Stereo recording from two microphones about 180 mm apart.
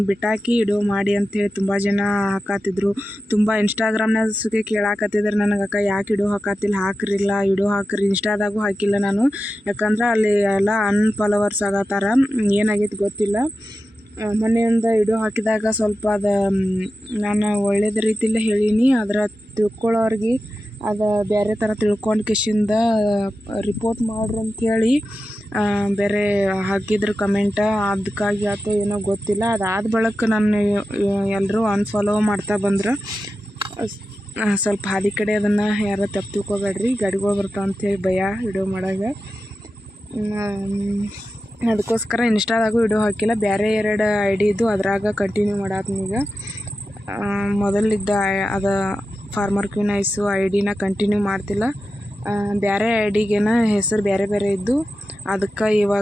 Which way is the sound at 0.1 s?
5° right (ahead or behind).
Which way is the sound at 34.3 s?
5° right (ahead or behind).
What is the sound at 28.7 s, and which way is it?
Speech, 15° right (ahead or behind).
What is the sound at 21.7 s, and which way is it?
Speech, centre (ahead or behind).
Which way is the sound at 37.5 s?
5° right (ahead or behind).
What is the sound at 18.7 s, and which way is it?
Speech, 5° right (ahead or behind).